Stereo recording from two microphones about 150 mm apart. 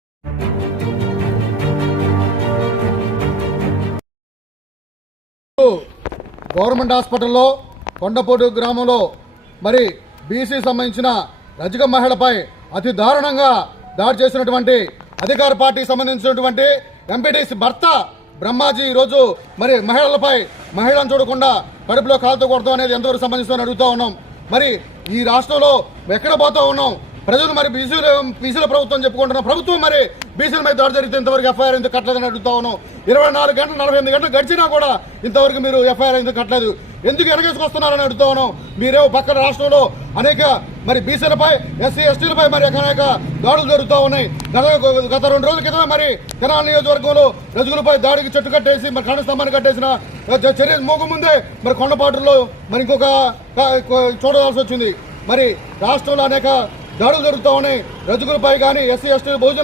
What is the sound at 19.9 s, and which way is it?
A man's voice, 45° left (ahead or behind).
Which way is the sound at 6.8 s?
40° left (ahead or behind).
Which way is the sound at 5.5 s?
40° left (ahead or behind).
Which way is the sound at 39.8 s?
50° left (ahead or behind).